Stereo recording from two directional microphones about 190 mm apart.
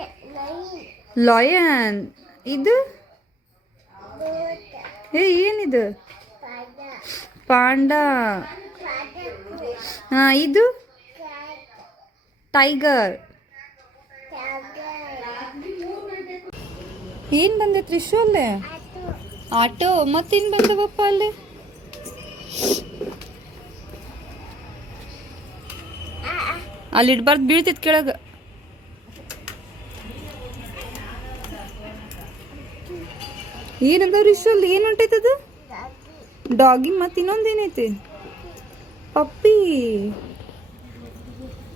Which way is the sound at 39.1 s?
10° right (ahead or behind).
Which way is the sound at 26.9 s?
25° right (ahead or behind).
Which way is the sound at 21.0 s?
20° right (ahead or behind).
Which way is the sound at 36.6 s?
15° right (ahead or behind).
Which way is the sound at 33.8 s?
20° right (ahead or behind).